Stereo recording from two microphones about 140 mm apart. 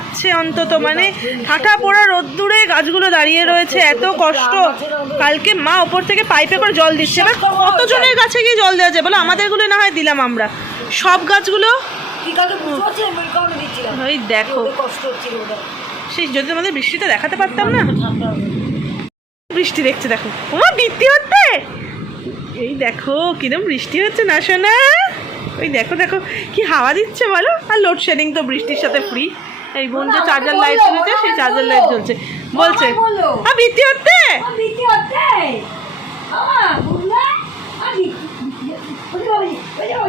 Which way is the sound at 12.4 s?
50° left (ahead or behind).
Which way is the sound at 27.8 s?
35° left (ahead or behind).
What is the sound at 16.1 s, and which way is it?
Speech, centre (ahead or behind).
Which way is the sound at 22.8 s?
5° left (ahead or behind).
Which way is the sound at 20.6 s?
10° left (ahead or behind).